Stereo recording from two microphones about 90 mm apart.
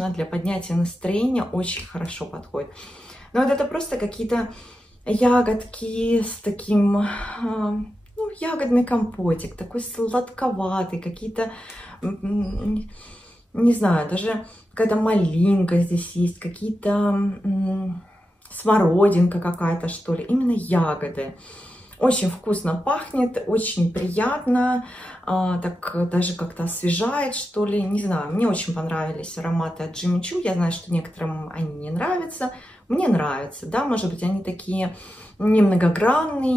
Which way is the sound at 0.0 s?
10° left (ahead or behind).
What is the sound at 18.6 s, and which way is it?
Speech, 20° left (ahead or behind).